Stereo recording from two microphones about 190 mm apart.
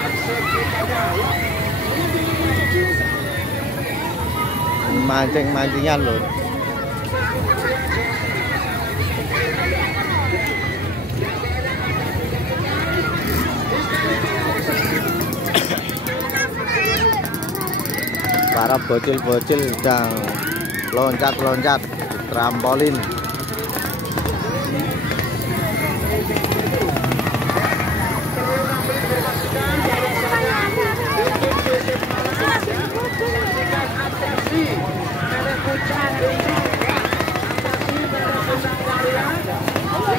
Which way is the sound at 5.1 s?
Centre (ahead or behind).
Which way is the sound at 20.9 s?
20° left (ahead or behind).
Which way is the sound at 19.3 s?
25° left (ahead or behind).